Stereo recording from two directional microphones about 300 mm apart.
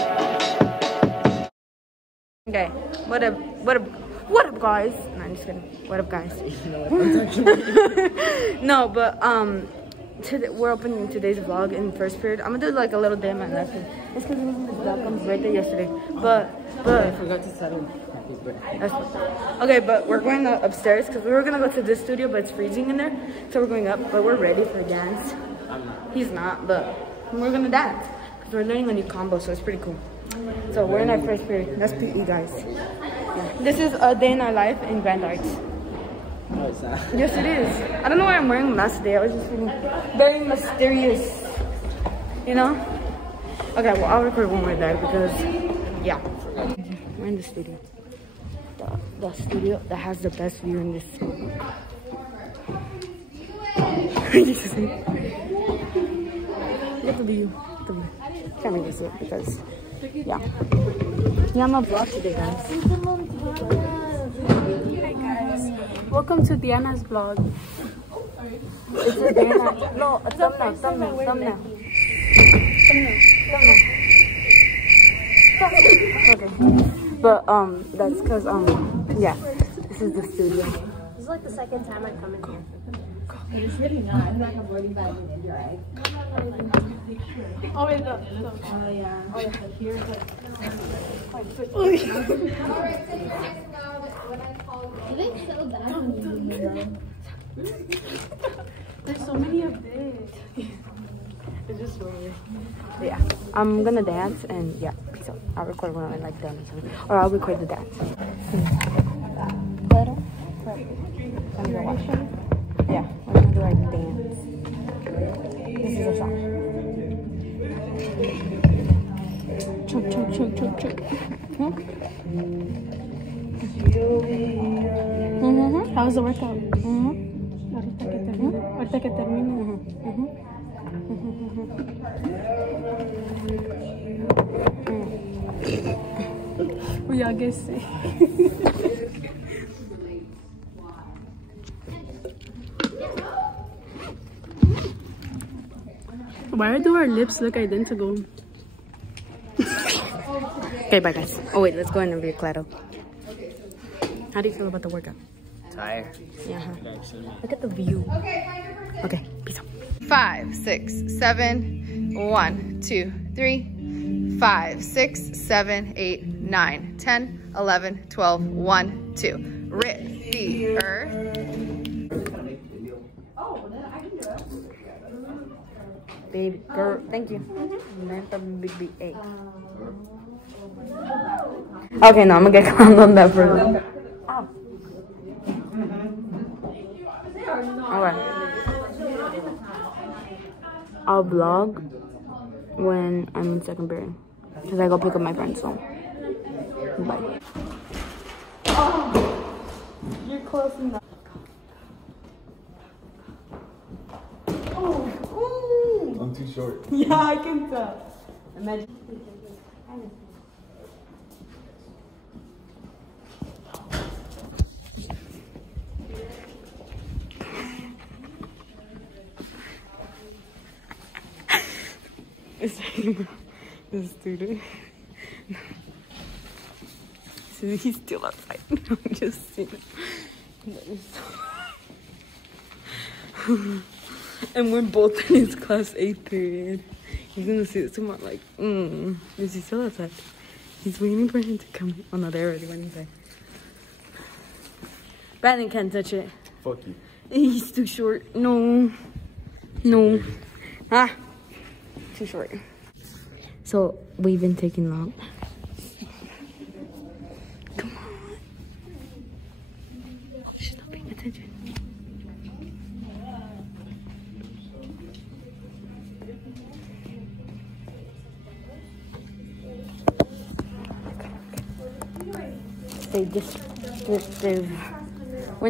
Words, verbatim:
Okay, what up, what up, what up, guys? No, I'm just kidding. What up, guys? No, but um, today, we're opening today's vlog in first period. I'm gonna do like a little day in my lesson. It's because it was Miss Malcolm's birthday yesterday. But, but I forgot to tell him happy birthday. Okay, but we're going upstairs because we were gonna go to this studio, but it's freezing in there, so we're going up. But we're ready for a dance. I'm not. He's not, but we're gonna dance because we're learning a new combo, so it's pretty cool. So we're in our first period. That's P E, guys. Yeah. This is a day in our life in Grand Arts. No, it's not. Yes, it is. I don't know why I'm wearing masks today. I was just feeling very mysterious. You know? Okay, well, I'll record one more there because, yeah. We're in the studio. The, the studio that has the best view in this school. Look at the view. Look at the view. Can't really see it because, yeah. Yeah, I'm a vlog today, guys. Hi, guys. Welcome to Diana's vlog. It's a Diana. No, a thumbnail, thumbnail, thumbnail. Thumbnail, thumbnail. Okay. But, um, that's because, um, yeah. This is the studio. This is like the second time I come in here. It's really not. I'm like a boarding bag with your egg. Oh, wait, no. Oh, yeah. Oh, yeah. Here's like. Oh, yeah. They're so bad. There's so many of this. It's just so weird. Yeah. I'm gonna dance and yeah. Peace out. I'll record when I like dance. Or I'll record the dance. Better? I'm gonna watch it. Yeah, we're gonna do our dance. This is a song. Chug, chug, chug, chug, chug. Hmm? Mm-hmm. How was the workout? Mm-hmm. Ahorita que termine. Ahorita que termine. Mm-hmm. Mm-hmm. We all get sick. Why do our lips look identical? Okay, bye guys. Oh wait, let's go in and read Claro. How do you feel about the workout? Tired. Yeah. Huh? Look at the view. Okay, peace out. Five, six, seven, one, two, three, five, six, seven, eight, nine, ten, eleven, twelve, one, two. Rip the earth. Baby girl, thank you. Mm-hmm. Big, big egg. Okay, no, I'm gonna get clowned on that for them. Oh. Alright. I'll vlog when I'm in second period. Because I go pick up my friends, so. Bye. Oh, you're close enough. I'm too short. Yeah, I can tell. Imagine. It's the student. So he's still outside. I'm just seeing it. And we're both in his class eighth period. He's gonna see it tomorrow. Like, mm, is he still outside? He's waiting for him to come. Oh no, they already went inside. Brandon can't touch it. Fuck you. He's too short. No, no, ah, too short. So we've been taking long. Come on. She's not paying attention. Stay descriptive.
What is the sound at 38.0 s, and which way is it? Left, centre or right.
A woman's voice, centre.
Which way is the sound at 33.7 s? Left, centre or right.
Centre.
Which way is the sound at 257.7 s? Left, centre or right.
Centre.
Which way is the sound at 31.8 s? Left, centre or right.
Centre.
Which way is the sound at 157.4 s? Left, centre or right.
Centre.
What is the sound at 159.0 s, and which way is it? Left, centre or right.
Music, centre.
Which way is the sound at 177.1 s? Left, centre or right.
Centre.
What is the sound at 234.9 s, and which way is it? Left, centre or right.
Speech, centre.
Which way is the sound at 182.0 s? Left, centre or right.
Centre.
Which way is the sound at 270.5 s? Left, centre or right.
Centre.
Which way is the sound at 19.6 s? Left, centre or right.
Centre.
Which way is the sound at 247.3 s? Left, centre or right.
Left.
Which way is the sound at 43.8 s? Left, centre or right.
Centre.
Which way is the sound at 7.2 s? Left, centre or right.
Centre.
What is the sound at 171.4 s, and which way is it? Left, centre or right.
Music, centre.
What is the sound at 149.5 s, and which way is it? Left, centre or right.
Sneeze, centre.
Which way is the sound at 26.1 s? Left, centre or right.
Centre.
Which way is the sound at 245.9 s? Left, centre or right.
Centre.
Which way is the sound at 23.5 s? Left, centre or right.
Centre.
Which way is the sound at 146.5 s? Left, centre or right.
Centre.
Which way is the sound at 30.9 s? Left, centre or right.
Centre.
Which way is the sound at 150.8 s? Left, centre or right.
Centre.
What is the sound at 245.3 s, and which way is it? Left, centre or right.
Speech, centre.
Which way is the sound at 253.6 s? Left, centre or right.
Centre.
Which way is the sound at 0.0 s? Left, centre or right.
Centre.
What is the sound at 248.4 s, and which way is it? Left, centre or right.
Speech, centre.